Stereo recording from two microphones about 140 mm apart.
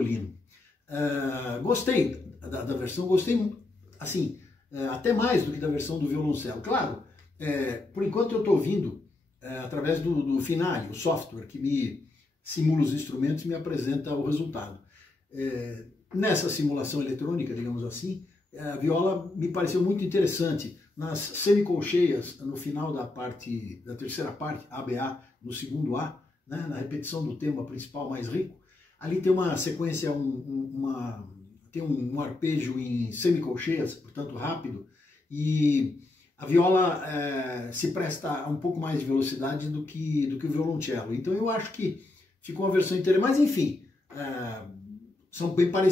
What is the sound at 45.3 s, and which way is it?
Speech, 15° left (ahead or behind).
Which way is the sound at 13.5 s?
15° left (ahead or behind).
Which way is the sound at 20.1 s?
20° left (ahead or behind).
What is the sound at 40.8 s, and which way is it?
Speech, 15° left (ahead or behind).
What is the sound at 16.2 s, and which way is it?
Speech, 15° left (ahead or behind).